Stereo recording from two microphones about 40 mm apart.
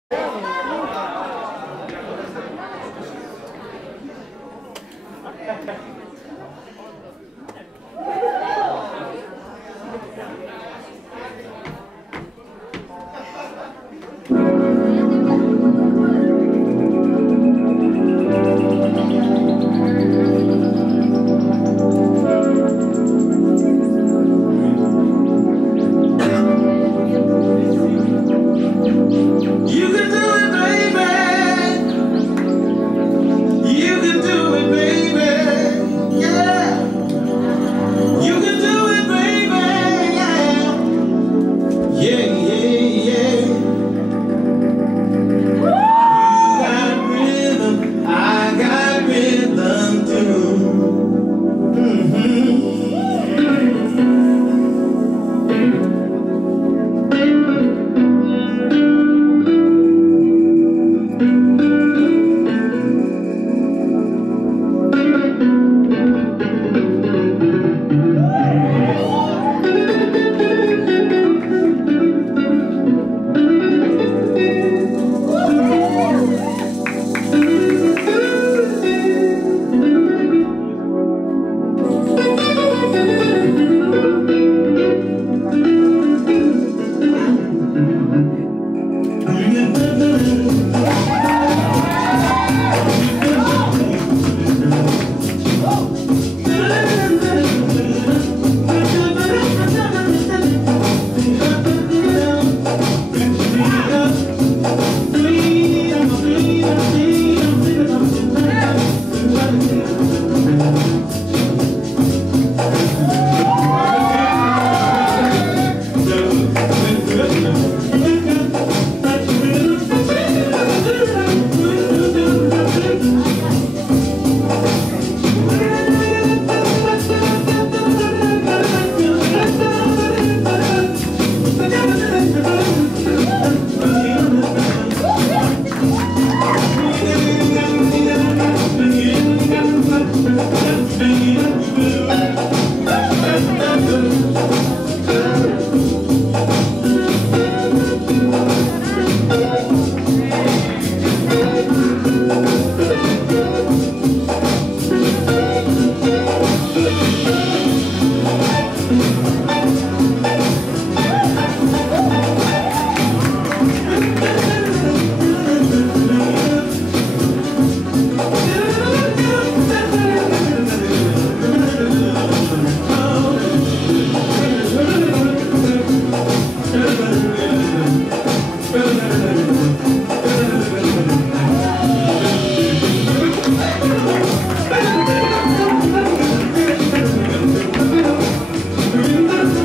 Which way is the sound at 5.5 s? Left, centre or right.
Right.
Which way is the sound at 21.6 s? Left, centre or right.
Centre.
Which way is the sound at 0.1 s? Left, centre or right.
Centre.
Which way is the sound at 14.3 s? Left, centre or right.
Centre.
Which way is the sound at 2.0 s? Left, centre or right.
Centre.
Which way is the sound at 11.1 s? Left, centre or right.
Centre.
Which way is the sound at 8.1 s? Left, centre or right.
Centre.